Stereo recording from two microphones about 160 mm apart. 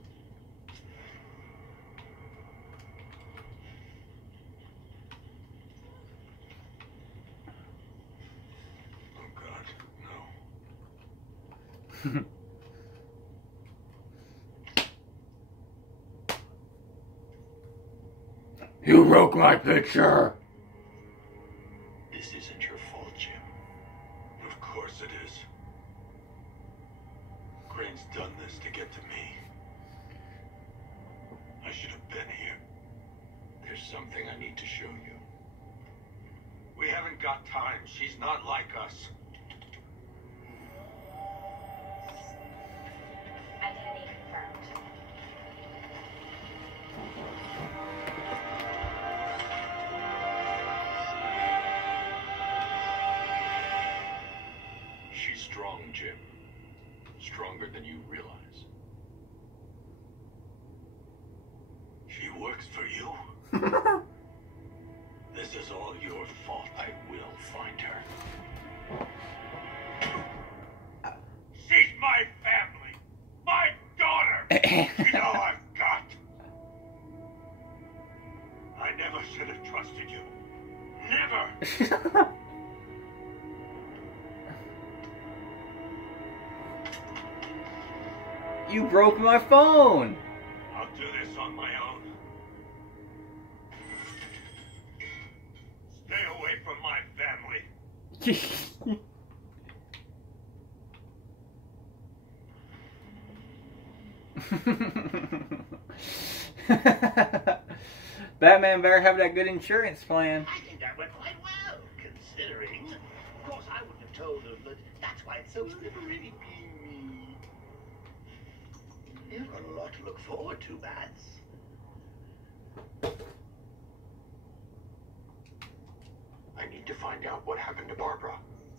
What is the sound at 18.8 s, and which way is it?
Speech, 90° left.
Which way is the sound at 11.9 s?
85° left.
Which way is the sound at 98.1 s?
70° left (ahead or behind).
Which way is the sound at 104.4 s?
90° left.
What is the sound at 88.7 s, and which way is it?
Speech, 90° left.